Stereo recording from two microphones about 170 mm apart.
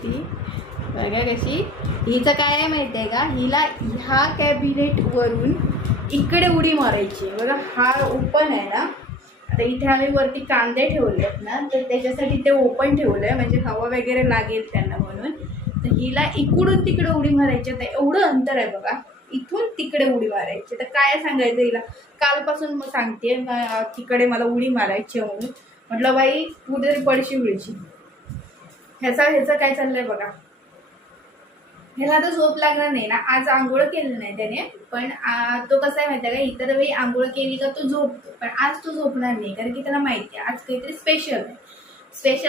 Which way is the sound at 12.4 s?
10° right (ahead or behind).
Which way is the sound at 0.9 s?
30° left (ahead or behind).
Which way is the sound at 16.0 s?
5° right (ahead or behind).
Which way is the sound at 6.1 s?
10° right (ahead or behind).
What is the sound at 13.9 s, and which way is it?
A woman's voice, 5° right (ahead or behind).